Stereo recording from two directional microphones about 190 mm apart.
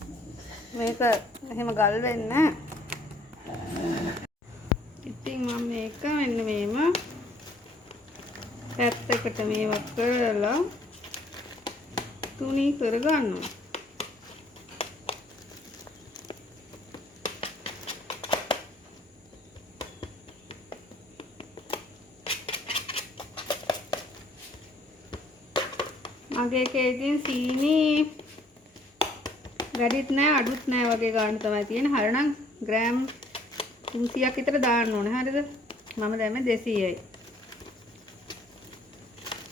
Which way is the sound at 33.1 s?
30° left (ahead or behind).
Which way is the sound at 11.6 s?
20° left (ahead or behind).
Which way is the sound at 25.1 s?
25° left (ahead or behind).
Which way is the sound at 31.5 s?
5° right (ahead or behind).